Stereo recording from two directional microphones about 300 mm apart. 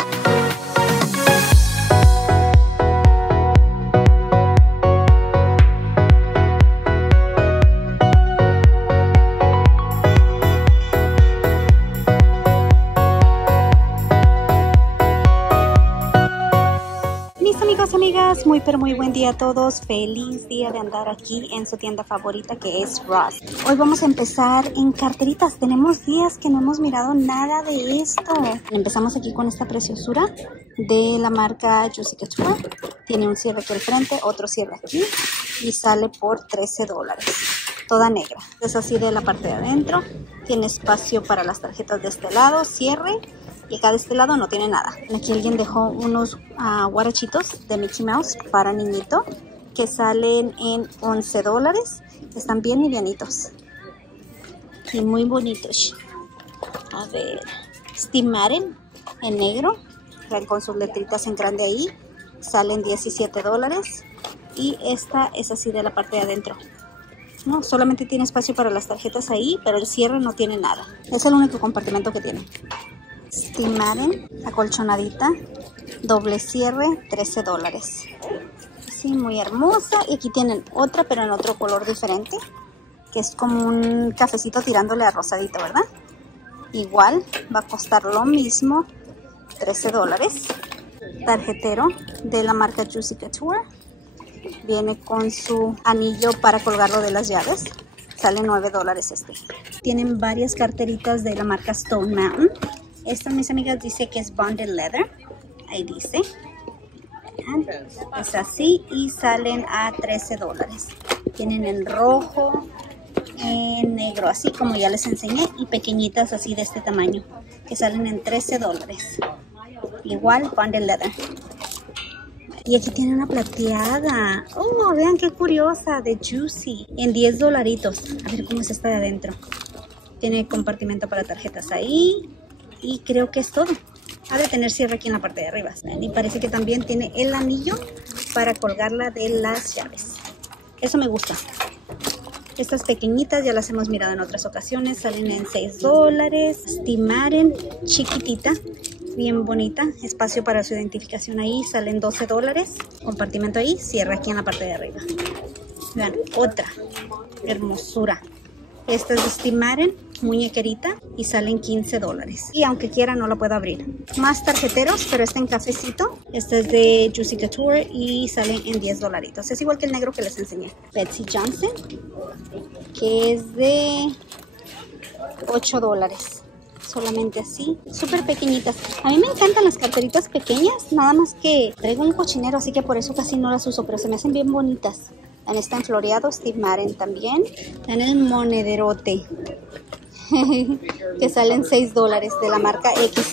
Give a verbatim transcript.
Amigas, muy pero muy buen día a todos. Feliz día de andar aquí en su tienda favorita, que es Ross. Hoy vamos a empezar en carteritas. Tenemos días que no hemos mirado nada de esto. Empezamos aquí con esta preciosura de la marca Juicy Couture. Tiene un cierre aquí al frente, otro cierre aquí y sale por trece dólares. Toda negra. Es así de la parte de adentro. Tiene espacio para las tarjetas de este lado, cierre. Y acá de este lado no tiene nada. Aquí alguien dejó unos uh, guarachitos de Mickey Mouse para niñito que salen en once dólares. Están bien livianitos y muy bonitos. A ver, Steve Madden en negro, traen con sus letritas en grande ahí. Salen diecisiete dólares. Y esta es así de la parte de adentro. No, solamente tiene espacio para las tarjetas ahí, pero el cierre no tiene nada. Es el único compartimento que tiene. Steve Madden, acolchonadita, doble cierre, trece dólares. Sí, muy hermosa. Y aquí tienen otra, pero en otro color diferente, que es como un cafecito tirándole a rosadito, ¿verdad? Igual, va a costar lo mismo, trece dólares. Tarjetero de la marca Juicy Couture. Viene con su anillo para colgarlo de las llaves. Sale nueve dólares este. Tienen varias carteritas de la marca Stone Mountain. Esta, mis amigas, dice que es bonded leather. Ahí dice. Es así y salen a trece dólares. Tienen en rojo, en negro, así como ya les enseñé. Y pequeñitas así de este tamaño, que salen en trece dólares. Igual, bonded leather. Y aquí tiene una plateada. Oh, vean qué curiosa, de Juicy. En diez dolaritos. A ver cómo es esta de adentro. Tiene compartimento para tarjetas ahí. Y creo que es todo. Ha de tener cierre aquí en la parte de arriba. Y parece que también tiene el anillo para colgarla de las llaves. Eso me gusta. Estas pequeñitas ya las hemos mirado en otras ocasiones. Salen en seis dólares. Steve Madden, chiquitita. Bien bonita. Espacio para su identificación ahí. Salen doce dólares. Compartimento ahí. Cierre aquí en la parte de arriba. Vean, otra. Hermosura. Esta es de Steve Madden, muñequerita, y salen quince dólares. Y aunque quiera no la puedo abrir. Más tarjeteros, pero está en cafecito. Este es de Juicy Couture y salen en diez dolaritos. Es igual que el negro que les enseñé. Betsey Johnson, que es de ocho dólares. Solamente así, súper pequeñitas. A mí me encantan las carteritas pequeñas, nada más que traigo un cochinero, así que por eso casi no las uso, pero se me hacen bien bonitas. Está en floreado, Steve Madden también. Está en el monederote, que salen seis dólares de la marca X.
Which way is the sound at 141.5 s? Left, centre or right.
Centre.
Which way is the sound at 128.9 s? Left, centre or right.
Centre.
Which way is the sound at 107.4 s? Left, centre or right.
Centre.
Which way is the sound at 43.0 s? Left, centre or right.
Centre.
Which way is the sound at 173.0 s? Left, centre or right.
Centre.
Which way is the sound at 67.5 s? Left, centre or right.
Centre.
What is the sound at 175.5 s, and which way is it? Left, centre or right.
A woman's voice, centre.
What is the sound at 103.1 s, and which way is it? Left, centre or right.
A woman's voice, centre.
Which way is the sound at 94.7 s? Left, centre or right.
Centre.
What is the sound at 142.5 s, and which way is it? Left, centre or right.
Speech, centre.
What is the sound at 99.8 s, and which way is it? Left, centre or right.
A woman's voice, centre.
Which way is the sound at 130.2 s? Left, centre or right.
Centre.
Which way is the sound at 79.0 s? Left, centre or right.
Centre.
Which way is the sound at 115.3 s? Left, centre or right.
Centre.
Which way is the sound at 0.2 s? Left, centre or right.
Centre.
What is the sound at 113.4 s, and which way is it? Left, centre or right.
A woman's voice, centre.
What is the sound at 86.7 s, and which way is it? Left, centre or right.
A woman's voice, centre.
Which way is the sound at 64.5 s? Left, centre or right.
Centre.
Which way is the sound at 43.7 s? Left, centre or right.
Centre.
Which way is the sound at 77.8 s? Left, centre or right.
Centre.